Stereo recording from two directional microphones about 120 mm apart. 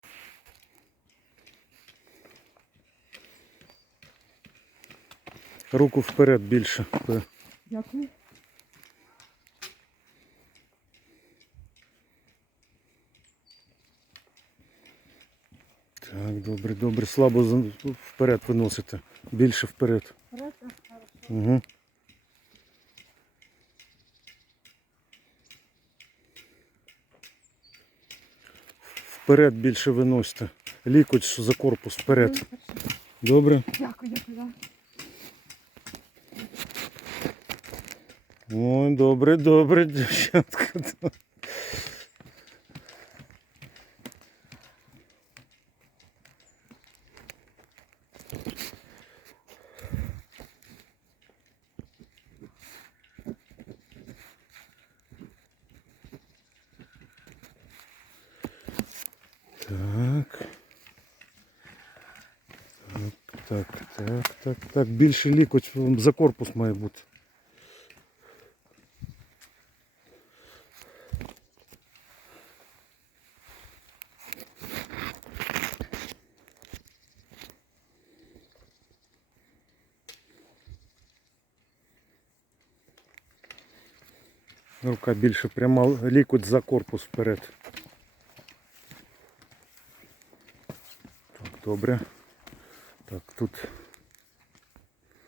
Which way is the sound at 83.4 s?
20° left (ahead or behind).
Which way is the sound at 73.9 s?
55° right (ahead or behind).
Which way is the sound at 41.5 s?
55° left (ahead or behind).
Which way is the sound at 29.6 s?
55° left (ahead or behind).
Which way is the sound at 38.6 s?
80° left.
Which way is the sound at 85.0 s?
15° left (ahead or behind).